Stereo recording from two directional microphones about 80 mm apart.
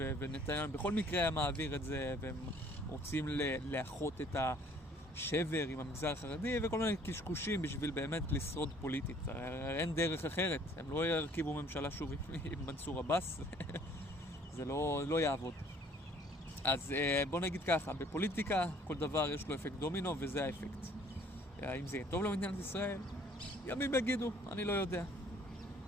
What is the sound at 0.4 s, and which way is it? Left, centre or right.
Speech, left.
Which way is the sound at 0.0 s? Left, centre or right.
Left.